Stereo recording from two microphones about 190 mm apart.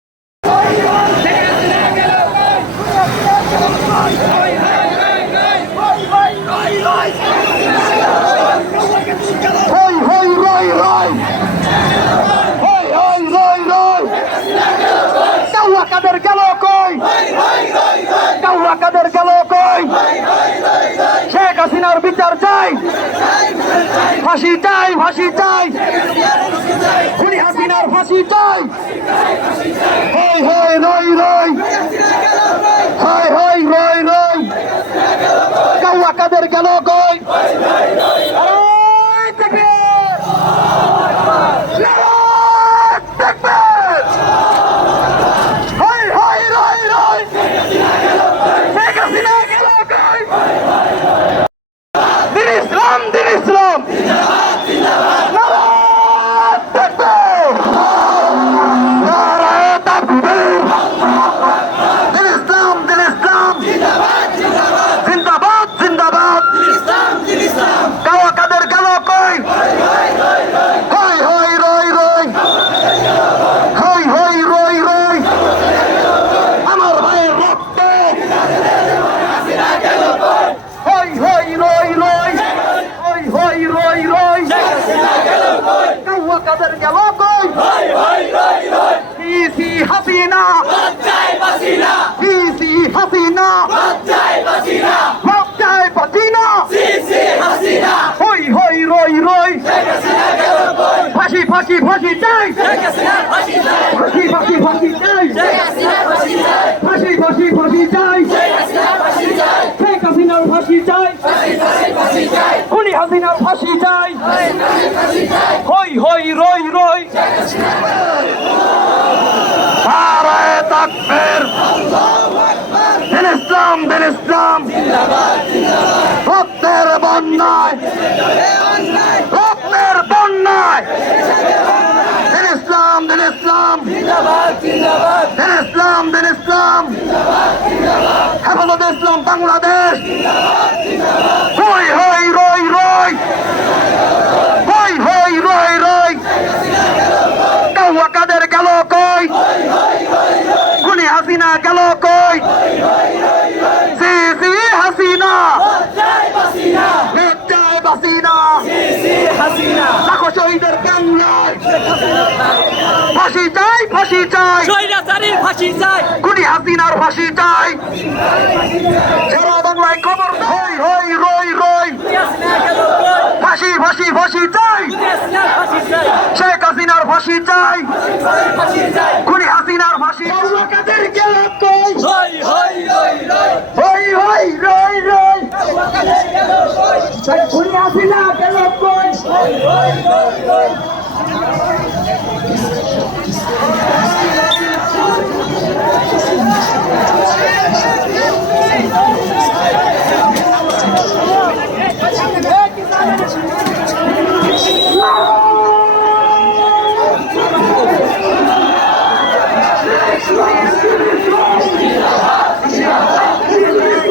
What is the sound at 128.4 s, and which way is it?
Battle cry, 55° left (ahead or behind).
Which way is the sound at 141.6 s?
5° right (ahead or behind).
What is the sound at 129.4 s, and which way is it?
Crowd, 25° right (ahead or behind).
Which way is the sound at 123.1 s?
10° right (ahead or behind).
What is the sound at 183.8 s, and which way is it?
Speech, centre (ahead or behind).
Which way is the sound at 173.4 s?
5° right (ahead or behind).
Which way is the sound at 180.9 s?
55° left (ahead or behind).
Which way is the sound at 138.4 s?
25° right (ahead or behind).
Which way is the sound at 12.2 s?
35° right (ahead or behind).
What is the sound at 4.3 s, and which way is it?
Crowd, 50° right (ahead or behind).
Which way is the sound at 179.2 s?
10° left (ahead or behind).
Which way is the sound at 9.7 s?
20° right (ahead or behind).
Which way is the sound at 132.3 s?
20° right (ahead or behind).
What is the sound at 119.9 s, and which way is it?
Crowd, 10° right (ahead or behind).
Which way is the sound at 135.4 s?
20° right (ahead or behind).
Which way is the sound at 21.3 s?
10° right (ahead or behind).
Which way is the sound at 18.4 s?
10° right (ahead or behind).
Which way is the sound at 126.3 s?
20° right (ahead or behind).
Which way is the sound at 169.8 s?
10° right (ahead or behind).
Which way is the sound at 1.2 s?
55° right (ahead or behind).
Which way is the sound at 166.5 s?
Centre (ahead or behind).